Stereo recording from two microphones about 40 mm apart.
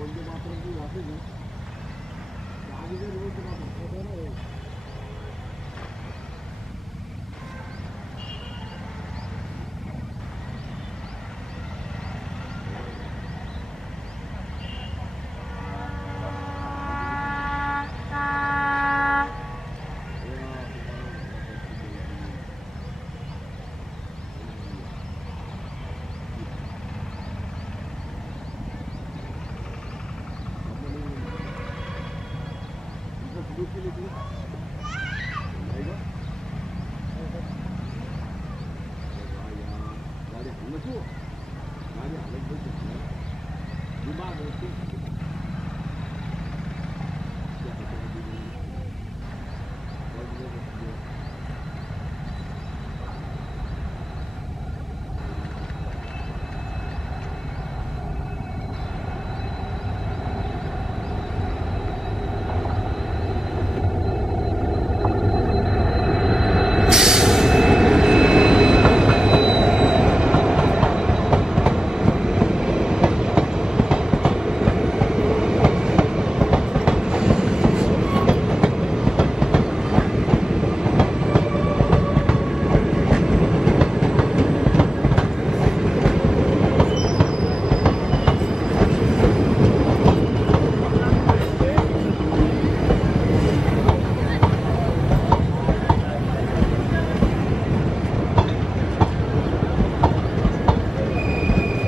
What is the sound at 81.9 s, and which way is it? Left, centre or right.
Train, centre.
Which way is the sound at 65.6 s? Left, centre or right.
Centre.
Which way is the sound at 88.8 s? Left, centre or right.
Centre.